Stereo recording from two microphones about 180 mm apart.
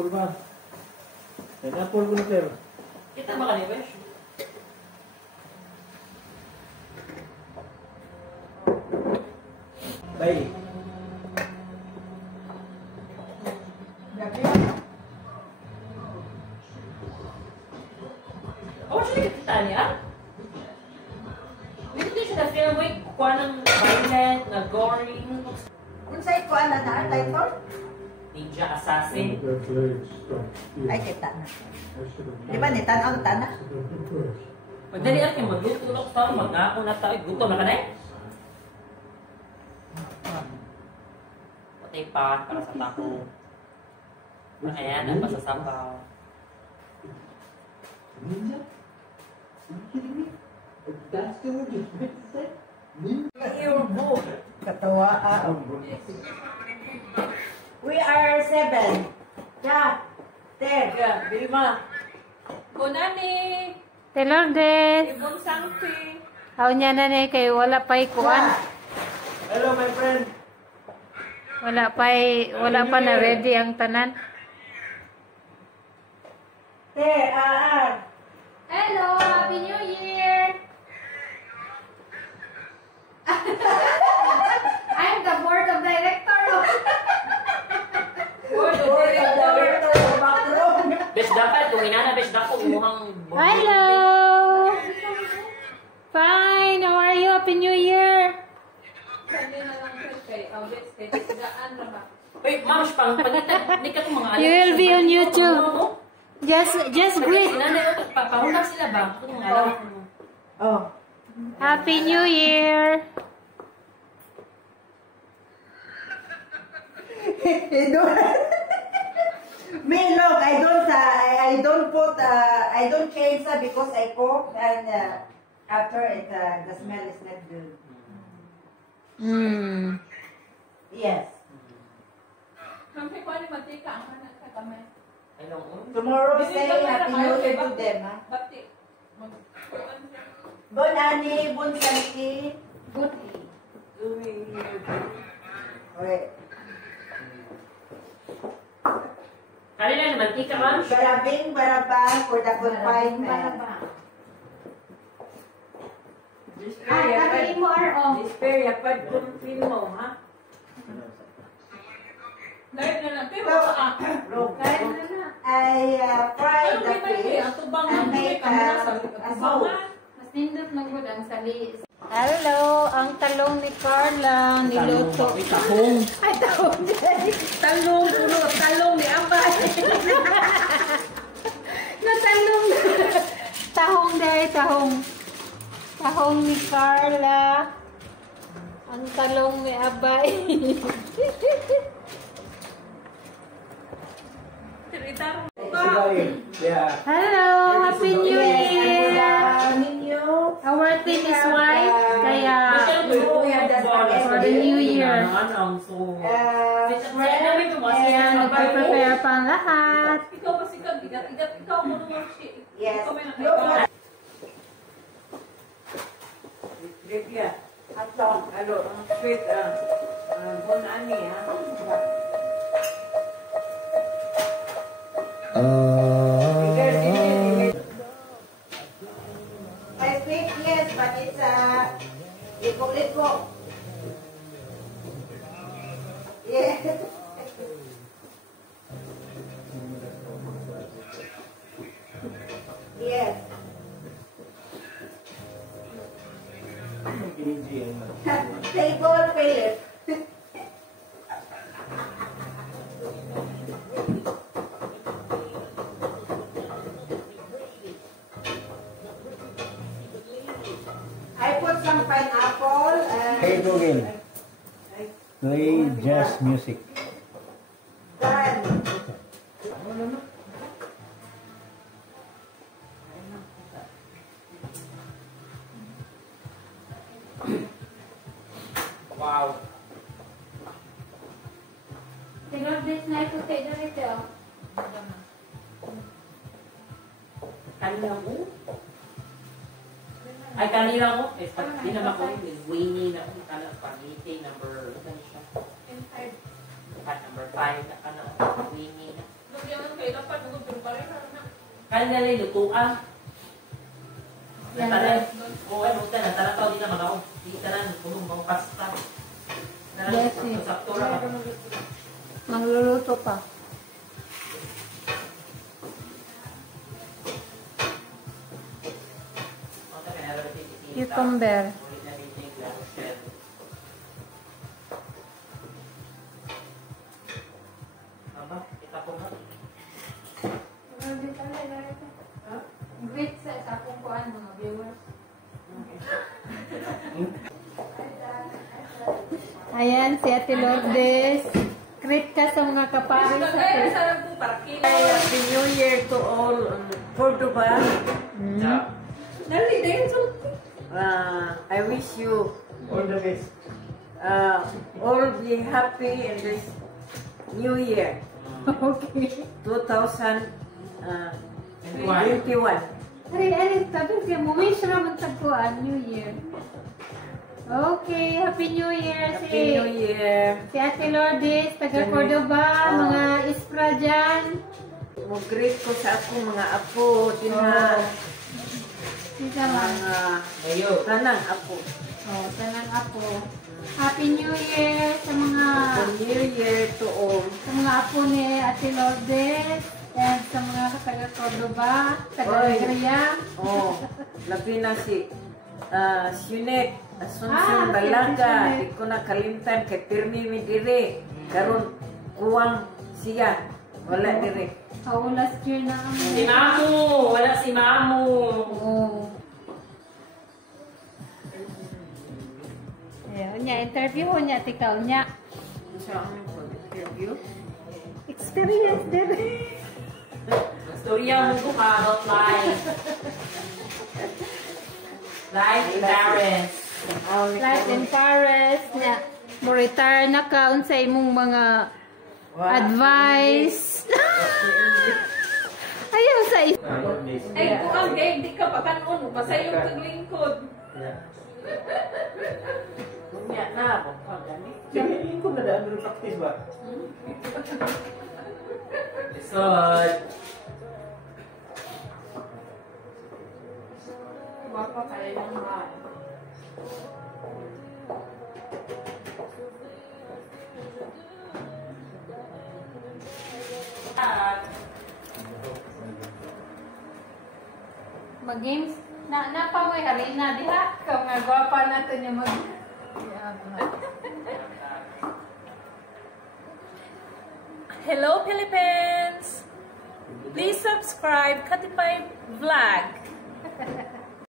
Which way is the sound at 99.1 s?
30° right (ahead or behind).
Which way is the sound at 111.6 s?
Centre (ahead or behind).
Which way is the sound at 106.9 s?
35° right (ahead or behind).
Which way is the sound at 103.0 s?
55° left (ahead or behind).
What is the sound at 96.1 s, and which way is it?
Child singing, 30° right (ahead or behind).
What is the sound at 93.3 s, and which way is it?
Child singing, 25° right (ahead or behind).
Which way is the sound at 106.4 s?
20° right (ahead or behind).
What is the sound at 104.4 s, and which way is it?
Music, 45° right (ahead or behind).